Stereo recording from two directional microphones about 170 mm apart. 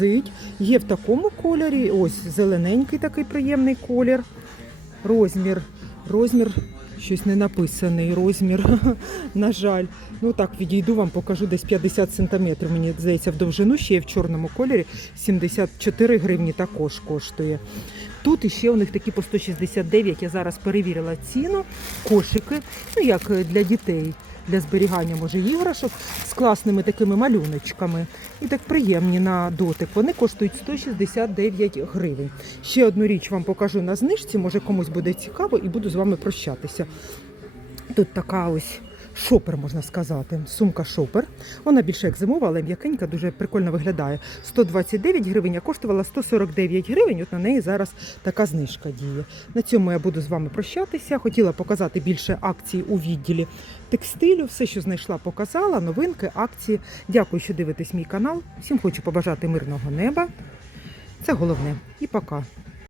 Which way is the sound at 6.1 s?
30° right (ahead or behind).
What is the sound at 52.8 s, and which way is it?
Speech, 35° right (ahead or behind).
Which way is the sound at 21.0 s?
10° right (ahead or behind).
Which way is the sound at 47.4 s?
15° right (ahead or behind).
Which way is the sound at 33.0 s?
15° right (ahead or behind).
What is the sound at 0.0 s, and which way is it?
Speech, 25° right (ahead or behind).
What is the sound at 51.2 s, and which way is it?
Speech, 20° right (ahead or behind).